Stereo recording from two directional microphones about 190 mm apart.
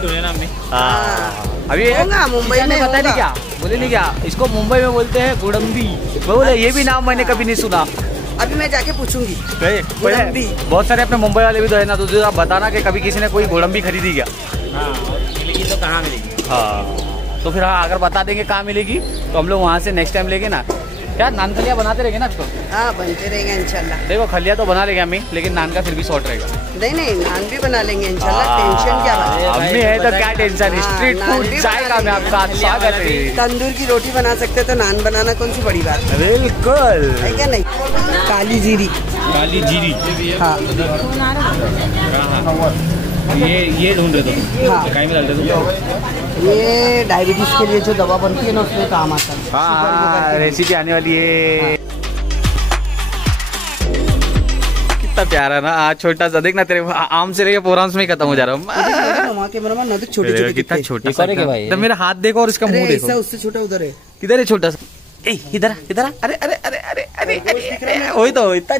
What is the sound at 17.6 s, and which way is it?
Speech, 10° right (ahead or behind).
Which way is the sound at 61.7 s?
10° right (ahead or behind).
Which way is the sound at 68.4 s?
15° left (ahead or behind).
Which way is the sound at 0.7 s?
5° right (ahead or behind).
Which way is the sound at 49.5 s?
20° right (ahead or behind).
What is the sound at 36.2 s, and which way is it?
Speech, 15° right (ahead or behind).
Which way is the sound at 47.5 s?
20° left (ahead or behind).